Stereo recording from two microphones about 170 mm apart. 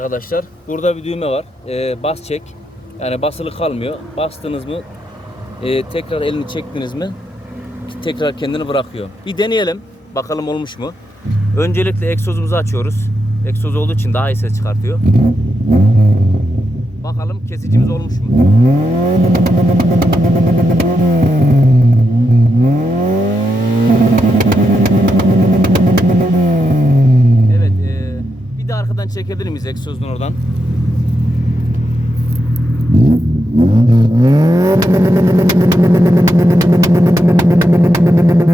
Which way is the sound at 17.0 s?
20° left (ahead or behind).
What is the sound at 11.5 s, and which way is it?
Speech, 15° left (ahead or behind).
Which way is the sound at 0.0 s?
55° left (ahead or behind).